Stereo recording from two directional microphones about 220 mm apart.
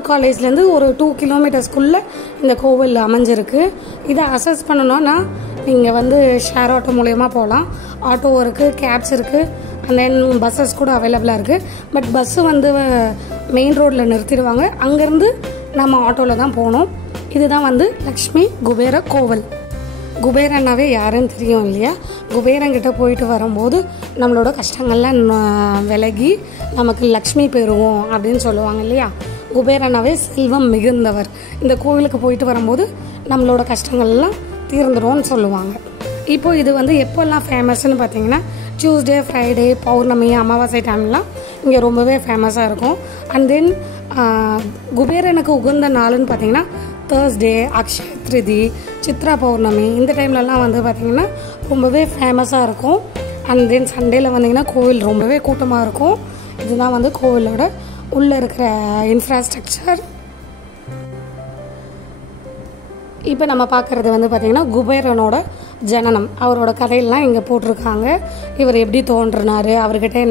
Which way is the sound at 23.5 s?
30° left (ahead or behind).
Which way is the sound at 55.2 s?
45° left (ahead or behind).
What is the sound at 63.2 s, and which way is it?
A woman's voice, 25° left (ahead or behind).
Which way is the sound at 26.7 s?
30° left (ahead or behind).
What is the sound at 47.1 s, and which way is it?
Speech, 35° left (ahead or behind).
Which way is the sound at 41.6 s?
30° left (ahead or behind).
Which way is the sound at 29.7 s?
30° left (ahead or behind).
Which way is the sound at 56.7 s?
30° left (ahead or behind).